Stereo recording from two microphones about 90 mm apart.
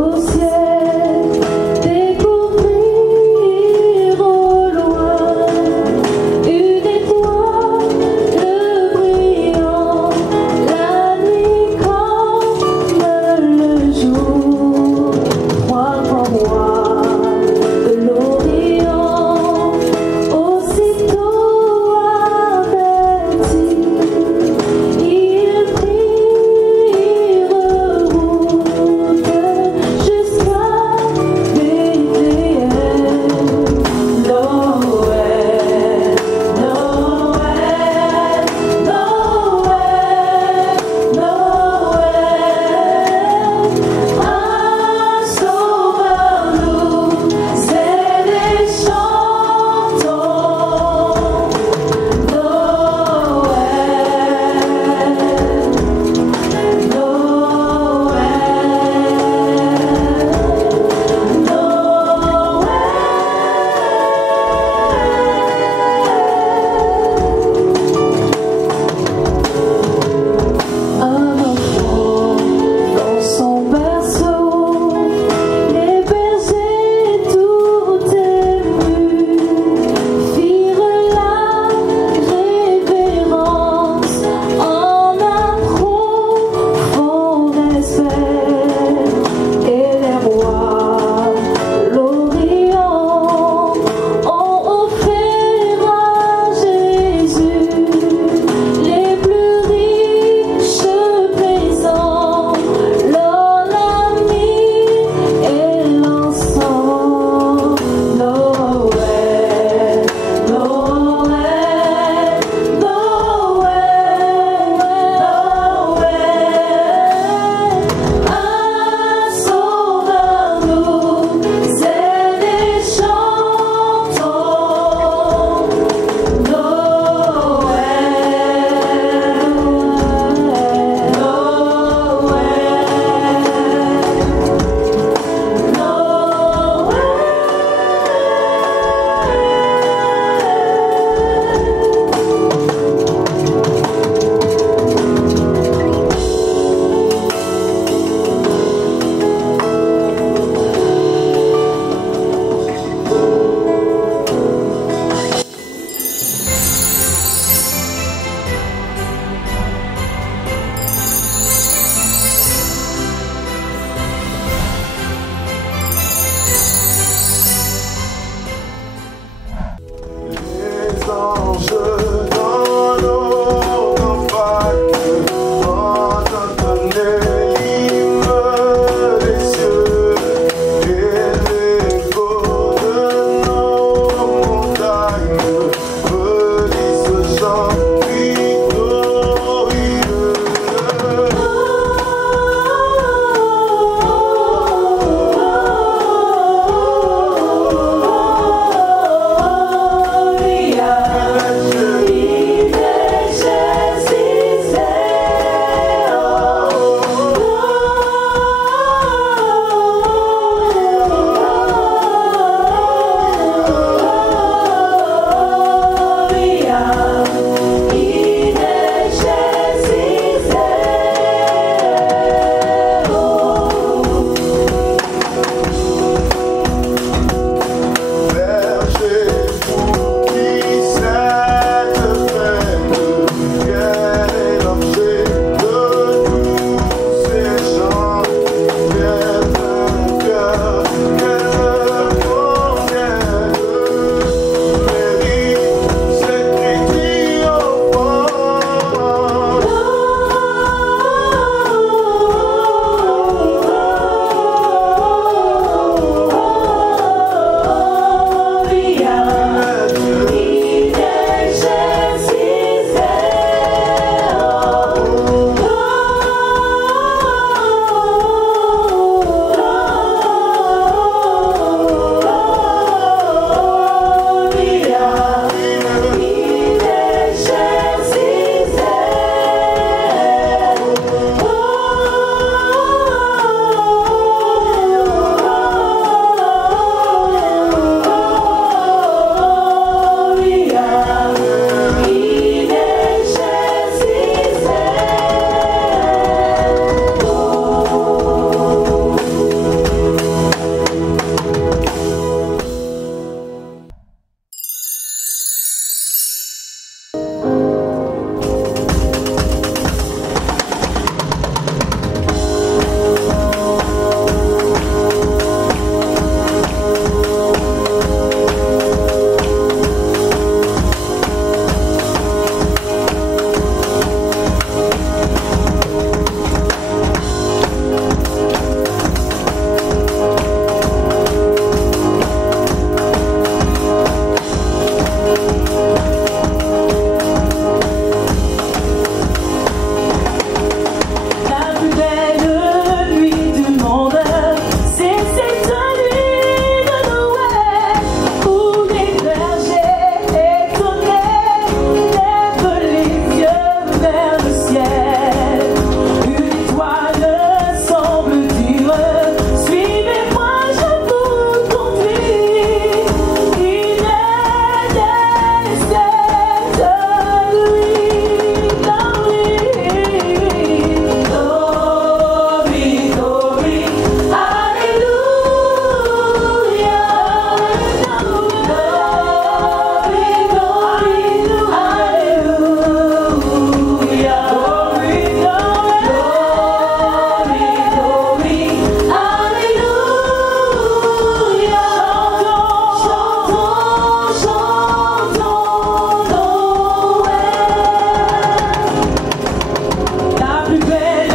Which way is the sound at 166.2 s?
Centre (ahead or behind).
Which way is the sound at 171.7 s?
30° right (ahead or behind).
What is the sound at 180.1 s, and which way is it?
Music, 30° right (ahead or behind).